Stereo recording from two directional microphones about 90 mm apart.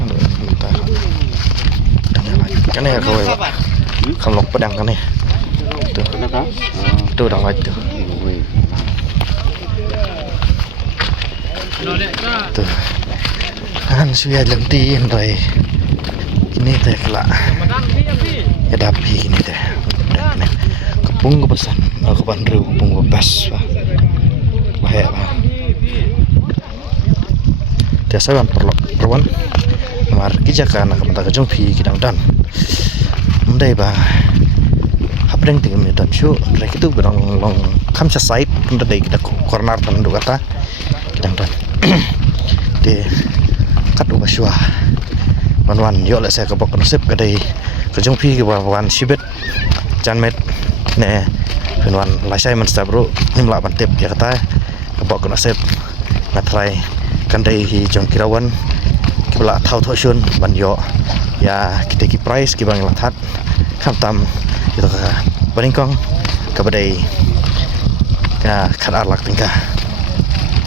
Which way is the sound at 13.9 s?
35° right (ahead or behind).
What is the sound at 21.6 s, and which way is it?
Speech, 15° right (ahead or behind).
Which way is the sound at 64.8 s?
30° right (ahead or behind).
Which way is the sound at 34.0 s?
10° right (ahead or behind).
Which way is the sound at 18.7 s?
30° right (ahead or behind).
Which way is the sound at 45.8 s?
15° right (ahead or behind).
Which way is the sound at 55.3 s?
20° right (ahead or behind).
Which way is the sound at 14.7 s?
20° right (ahead or behind).